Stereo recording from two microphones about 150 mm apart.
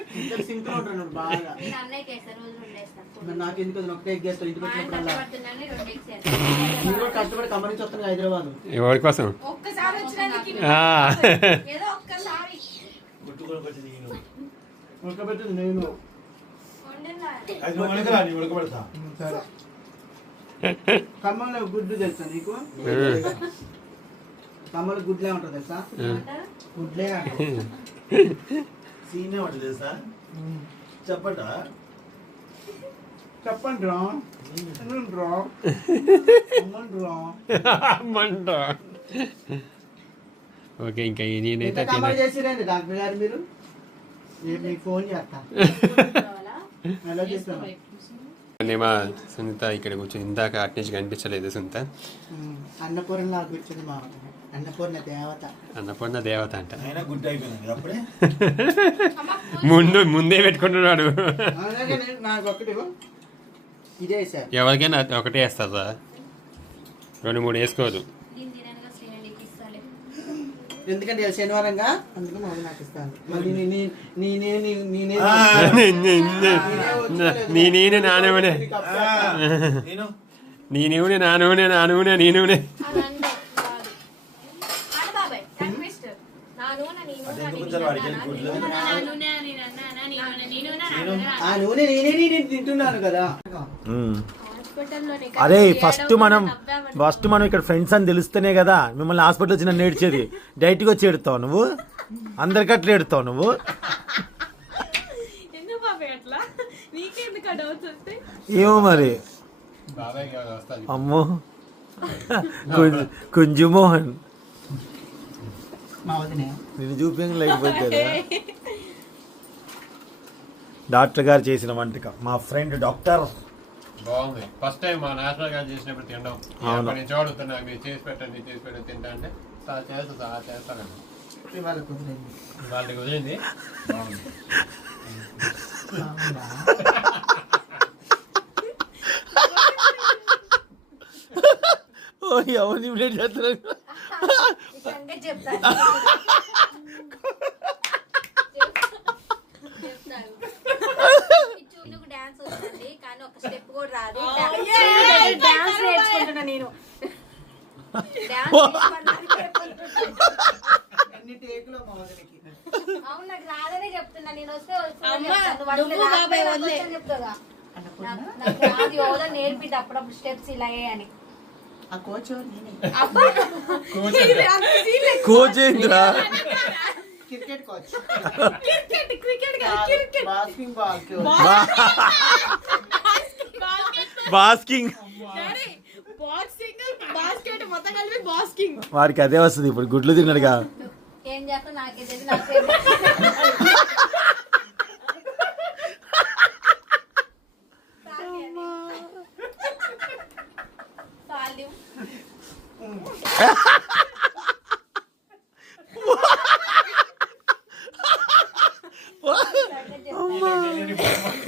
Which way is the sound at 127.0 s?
10° left (ahead or behind).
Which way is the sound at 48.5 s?
10° left (ahead or behind).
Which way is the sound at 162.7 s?
45° right (ahead or behind).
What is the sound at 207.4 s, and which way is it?
Laughter, 25° right (ahead or behind).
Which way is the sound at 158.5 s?
30° right (ahead or behind).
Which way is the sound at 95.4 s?
20° right (ahead or behind).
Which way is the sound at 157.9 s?
35° right (ahead or behind).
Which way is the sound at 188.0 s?
80° left.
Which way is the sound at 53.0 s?
25° left (ahead or behind).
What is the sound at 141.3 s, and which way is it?
Chuckle, 30° right (ahead or behind).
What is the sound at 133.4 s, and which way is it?
Speech, 15° right (ahead or behind).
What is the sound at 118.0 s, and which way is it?
Speech, 65° left (ahead or behind).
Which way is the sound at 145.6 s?
35° right (ahead or behind).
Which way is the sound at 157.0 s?
10° right (ahead or behind).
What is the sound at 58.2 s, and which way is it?
Speech, 10° left (ahead or behind).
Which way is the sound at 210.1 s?
20° right (ahead or behind).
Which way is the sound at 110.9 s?
15° right (ahead or behind).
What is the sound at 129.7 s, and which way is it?
Speech, 20° right (ahead or behind).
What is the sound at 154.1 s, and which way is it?
A child's voice, 50° left (ahead or behind).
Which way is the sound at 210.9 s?
50° left (ahead or behind).